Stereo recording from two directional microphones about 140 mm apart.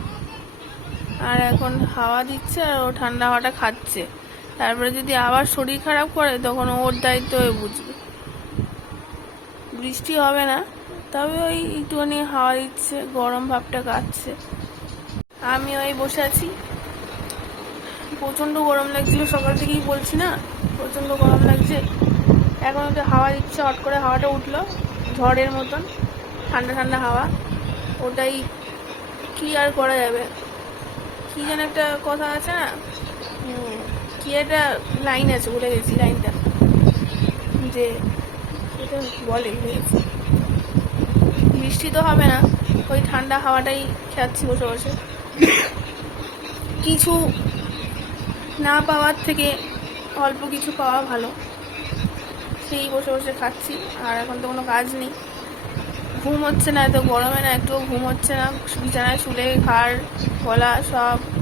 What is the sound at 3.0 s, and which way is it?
A woman's voice, centre (ahead or behind).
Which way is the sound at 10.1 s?
20° left (ahead or behind).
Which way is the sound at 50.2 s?
10° left (ahead or behind).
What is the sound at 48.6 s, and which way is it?
A woman's voice, 20° right (ahead or behind).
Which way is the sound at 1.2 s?
15° left (ahead or behind).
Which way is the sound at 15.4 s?
5° left (ahead or behind).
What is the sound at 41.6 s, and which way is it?
Speech, centre (ahead or behind).